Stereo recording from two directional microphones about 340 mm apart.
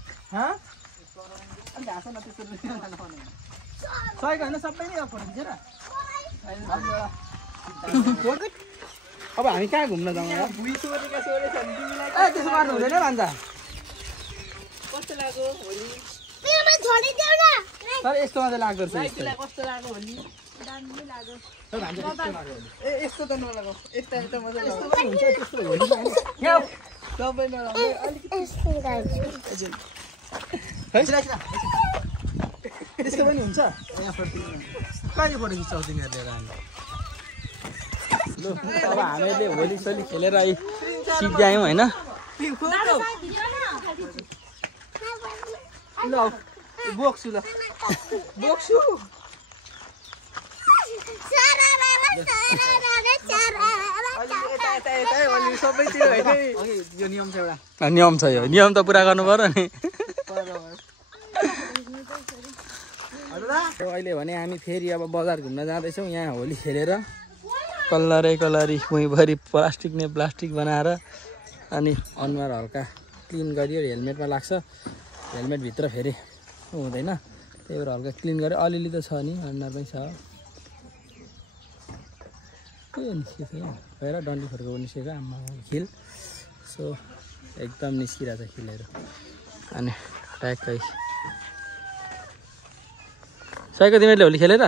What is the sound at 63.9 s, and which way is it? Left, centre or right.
Speech, centre.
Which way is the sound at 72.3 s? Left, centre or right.
Centre.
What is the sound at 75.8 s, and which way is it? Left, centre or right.
Speech, centre.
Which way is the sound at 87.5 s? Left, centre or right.
Centre.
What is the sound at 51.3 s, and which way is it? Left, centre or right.
Child singing, left.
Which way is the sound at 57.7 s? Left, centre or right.
Centre.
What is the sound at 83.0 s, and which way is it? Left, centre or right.
Speech, centre.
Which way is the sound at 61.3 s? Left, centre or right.
Centre.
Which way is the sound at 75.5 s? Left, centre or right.
Left.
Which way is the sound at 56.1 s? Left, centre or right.
Left.